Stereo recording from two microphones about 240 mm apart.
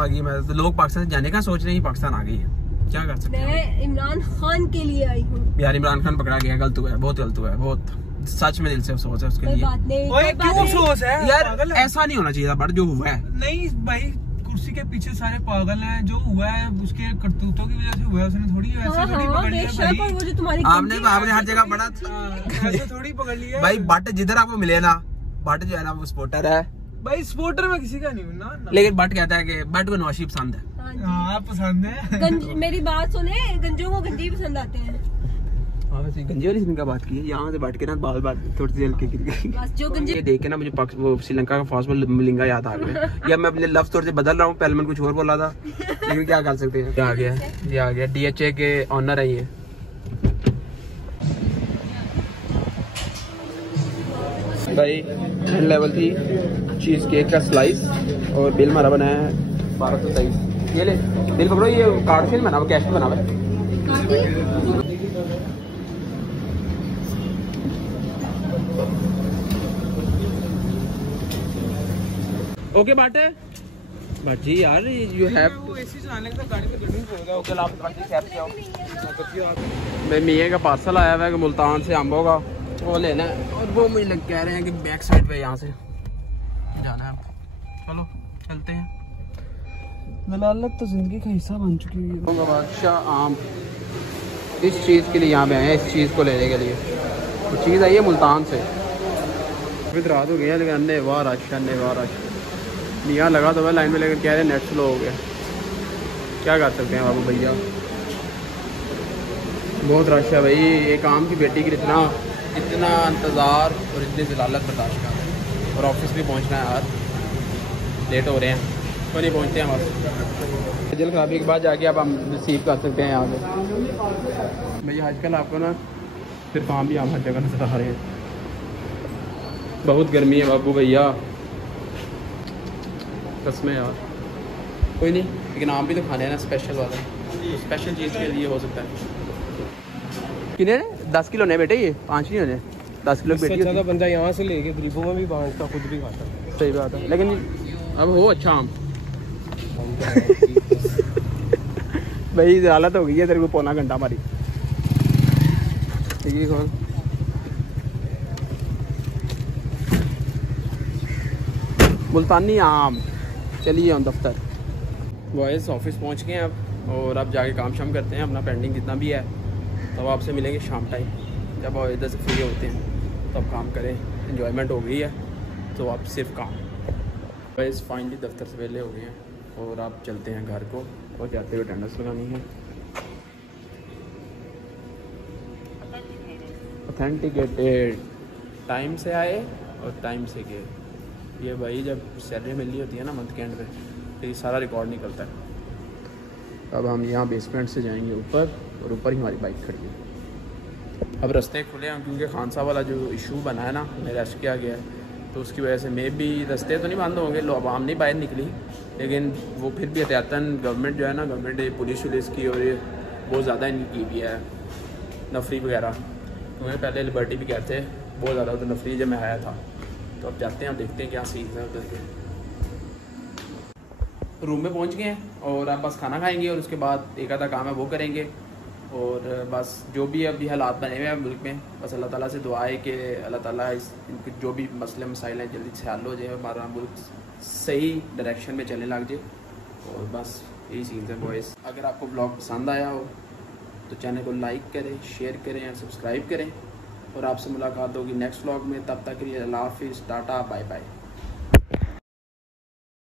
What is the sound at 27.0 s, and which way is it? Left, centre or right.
Speech, centre.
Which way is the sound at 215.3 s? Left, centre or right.
Centre.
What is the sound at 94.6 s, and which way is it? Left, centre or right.
Speech, centre.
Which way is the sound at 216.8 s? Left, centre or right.
Centre.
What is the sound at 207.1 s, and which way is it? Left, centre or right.
Speech, centre.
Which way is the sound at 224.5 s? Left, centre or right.
Centre.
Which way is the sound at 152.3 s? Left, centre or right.
Centre.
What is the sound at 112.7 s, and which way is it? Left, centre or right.
Speech, centre.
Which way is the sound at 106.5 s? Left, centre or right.
Centre.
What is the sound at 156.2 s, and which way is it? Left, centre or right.
Mechanisms, centre.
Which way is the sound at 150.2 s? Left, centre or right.
Centre.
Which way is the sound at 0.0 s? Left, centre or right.
Centre.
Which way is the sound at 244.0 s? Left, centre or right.
Centre.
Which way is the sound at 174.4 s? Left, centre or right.
Centre.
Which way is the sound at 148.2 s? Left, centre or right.
Right.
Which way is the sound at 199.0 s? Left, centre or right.
Centre.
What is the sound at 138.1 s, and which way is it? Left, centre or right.
Speech, centre.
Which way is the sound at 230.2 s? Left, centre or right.
Centre.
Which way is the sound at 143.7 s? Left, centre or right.
Left.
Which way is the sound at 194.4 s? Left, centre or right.
Centre.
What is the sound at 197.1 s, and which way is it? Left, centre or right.
A man's voice, centre.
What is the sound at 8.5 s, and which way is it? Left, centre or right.
Speech, centre.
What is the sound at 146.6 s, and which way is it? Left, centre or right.
Speech, centre.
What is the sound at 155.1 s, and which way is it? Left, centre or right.
Vehicle, left.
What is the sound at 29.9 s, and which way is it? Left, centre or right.
Speech, centre.